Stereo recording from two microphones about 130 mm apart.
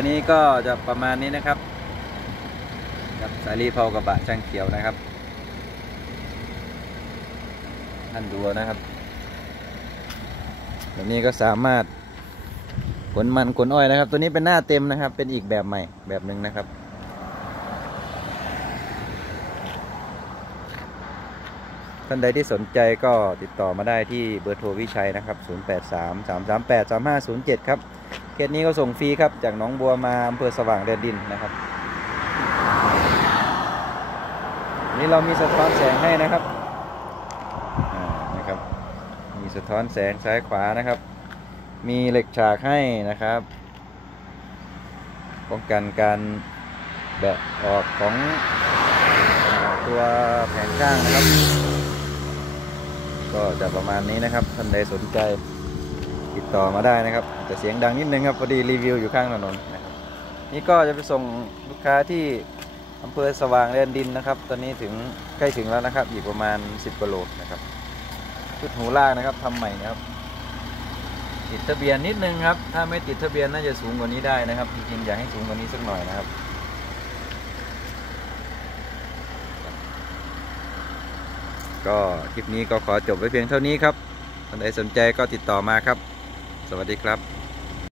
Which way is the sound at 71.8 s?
10° right (ahead or behind).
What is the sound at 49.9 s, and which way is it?
Speech, 15° right (ahead or behind).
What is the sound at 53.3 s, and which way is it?
Speech, 20° right (ahead or behind).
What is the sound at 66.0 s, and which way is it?
Speech, 5° right (ahead or behind).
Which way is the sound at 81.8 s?
15° right (ahead or behind).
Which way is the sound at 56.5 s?
20° right (ahead or behind).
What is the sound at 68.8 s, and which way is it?
Speech, 5° right (ahead or behind).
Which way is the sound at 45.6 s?
10° right (ahead or behind).